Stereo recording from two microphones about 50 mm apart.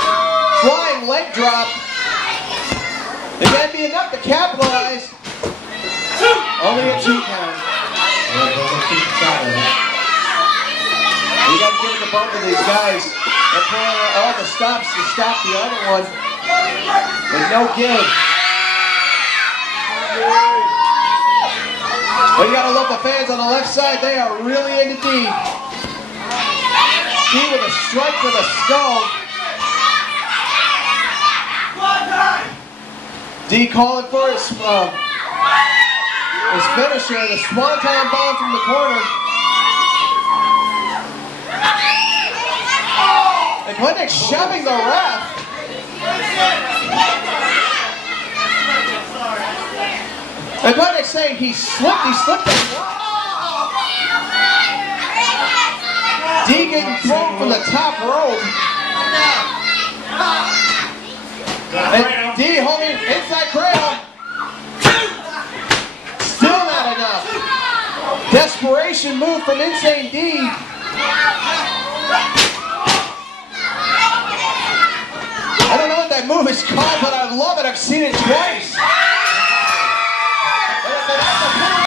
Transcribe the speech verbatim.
Flying leg drop. It might be enough to capitalize. Only a two count. You got to give it to both of these guys. They're playing all the stops to stop the other one. With no give. But you got to love the fans on the left side. They are really into D. D with a strike with a skull. D calling for his, uh, his finisher, the swanton bomb from the corner. And Clinic shoving the ref. And Clinic saying he slipped, he slipped on D getting thrown from the top rope. And D holding inside cradle. Still not enough. Desperation move from Insane D. I don't know what that move is called, but I love it. I've seen it twice.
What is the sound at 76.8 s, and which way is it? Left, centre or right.
Speech, left.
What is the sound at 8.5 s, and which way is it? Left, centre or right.
Children playing, centre.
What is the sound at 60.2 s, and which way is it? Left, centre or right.
Children playing, centre.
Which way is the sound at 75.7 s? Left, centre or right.
Left.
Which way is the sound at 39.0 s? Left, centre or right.
Centre.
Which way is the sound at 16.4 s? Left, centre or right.
Centre.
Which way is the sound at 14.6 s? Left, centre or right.
Left.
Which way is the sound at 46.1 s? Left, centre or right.
Centre.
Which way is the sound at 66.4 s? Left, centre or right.
Left.